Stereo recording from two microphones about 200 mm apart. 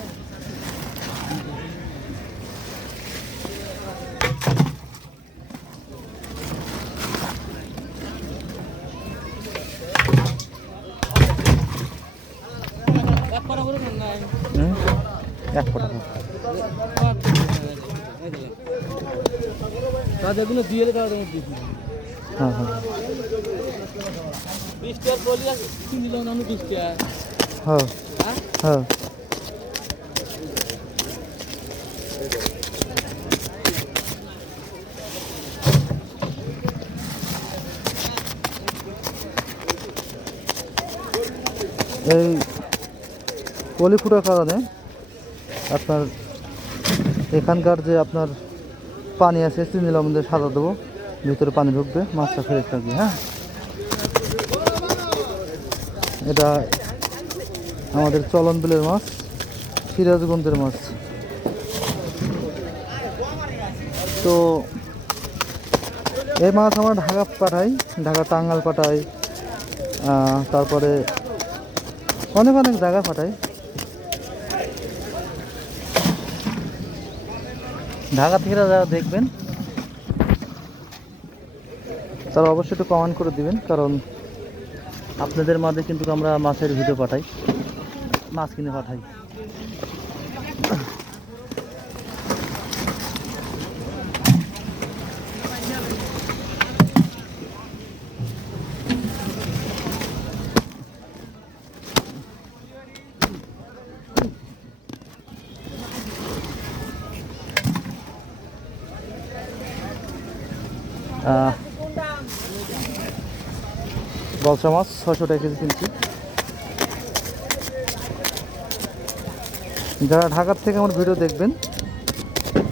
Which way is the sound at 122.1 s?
25° right (ahead or behind).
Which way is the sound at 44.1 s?
Centre (ahead or behind).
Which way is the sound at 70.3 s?
Centre (ahead or behind).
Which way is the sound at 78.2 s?
Centre (ahead or behind).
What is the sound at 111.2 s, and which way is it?
Speech, 5° left (ahead or behind).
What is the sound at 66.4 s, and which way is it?
Speech, centre (ahead or behind).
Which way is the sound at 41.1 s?
10° right (ahead or behind).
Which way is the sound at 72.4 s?
Centre (ahead or behind).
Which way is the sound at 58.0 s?
5° right (ahead or behind).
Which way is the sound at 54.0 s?
10° right (ahead or behind).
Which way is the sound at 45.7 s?
Centre (ahead or behind).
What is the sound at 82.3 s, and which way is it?
Speech, centre (ahead or behind).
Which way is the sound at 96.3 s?
50° right (ahead or behind).